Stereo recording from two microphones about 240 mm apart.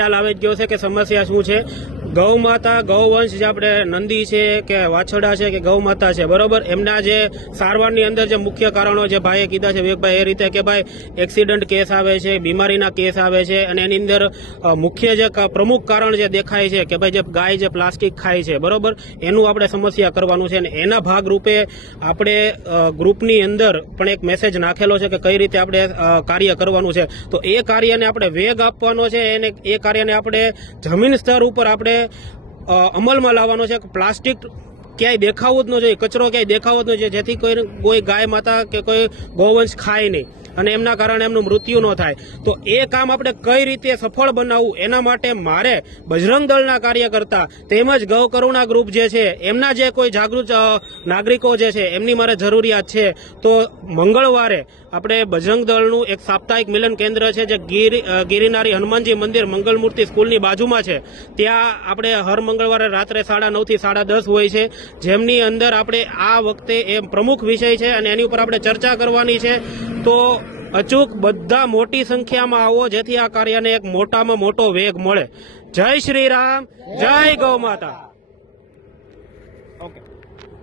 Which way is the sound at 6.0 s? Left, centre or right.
Right.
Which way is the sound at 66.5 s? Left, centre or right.
Right.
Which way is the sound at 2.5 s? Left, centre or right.
Right.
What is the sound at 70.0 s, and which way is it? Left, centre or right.
Speech, right.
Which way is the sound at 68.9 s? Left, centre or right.
Right.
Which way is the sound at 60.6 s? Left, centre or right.
Right.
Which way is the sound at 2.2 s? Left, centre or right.
Right.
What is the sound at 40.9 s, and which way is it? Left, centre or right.
A man's voice, right.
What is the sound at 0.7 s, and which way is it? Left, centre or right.
Speech, right.